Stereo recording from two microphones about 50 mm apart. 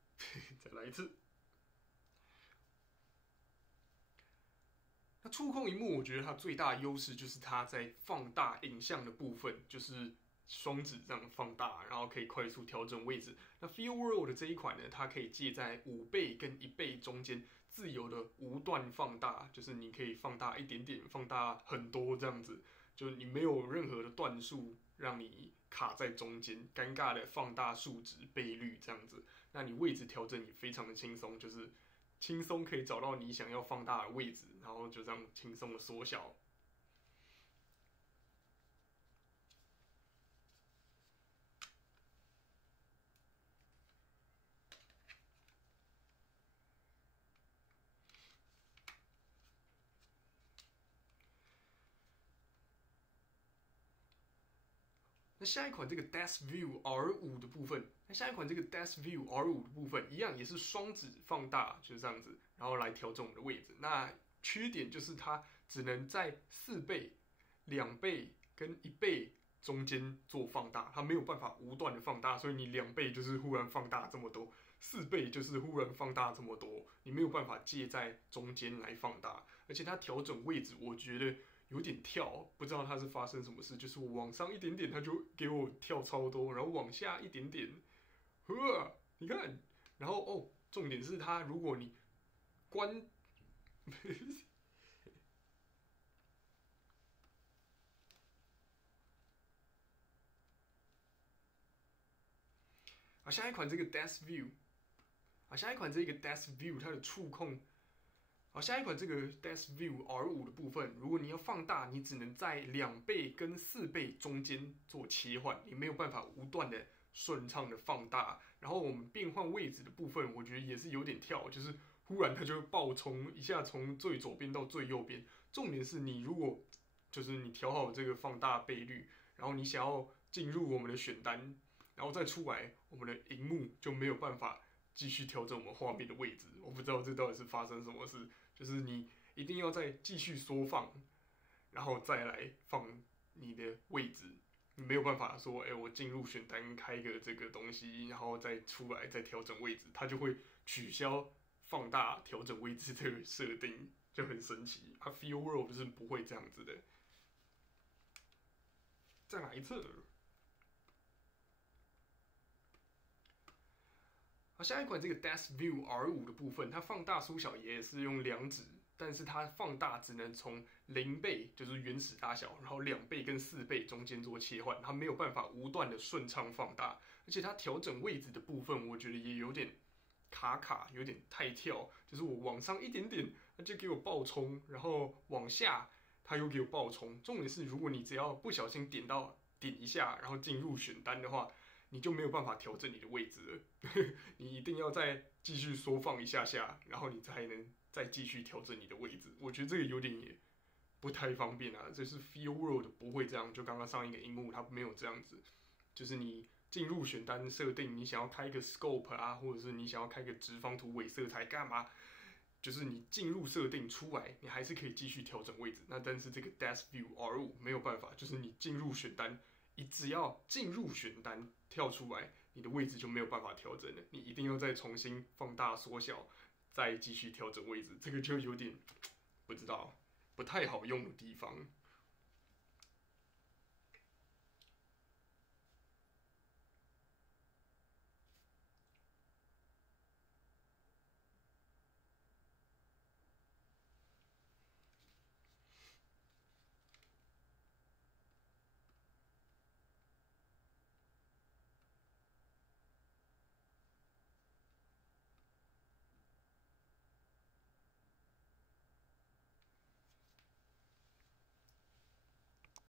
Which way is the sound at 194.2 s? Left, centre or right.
Left.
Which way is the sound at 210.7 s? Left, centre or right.
Left.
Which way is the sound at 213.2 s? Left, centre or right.
Left.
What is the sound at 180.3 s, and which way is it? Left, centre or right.
Speech, left.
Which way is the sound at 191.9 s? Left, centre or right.
Left.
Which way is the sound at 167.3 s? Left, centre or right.
Left.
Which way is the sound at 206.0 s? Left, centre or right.
Left.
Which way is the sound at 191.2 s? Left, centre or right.
Left.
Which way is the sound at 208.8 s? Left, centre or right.
Centre.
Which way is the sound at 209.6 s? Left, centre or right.
Left.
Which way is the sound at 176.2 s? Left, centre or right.
Centre.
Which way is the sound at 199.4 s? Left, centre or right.
Left.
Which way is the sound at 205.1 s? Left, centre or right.
Centre.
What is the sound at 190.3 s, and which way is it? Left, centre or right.
Speech, left.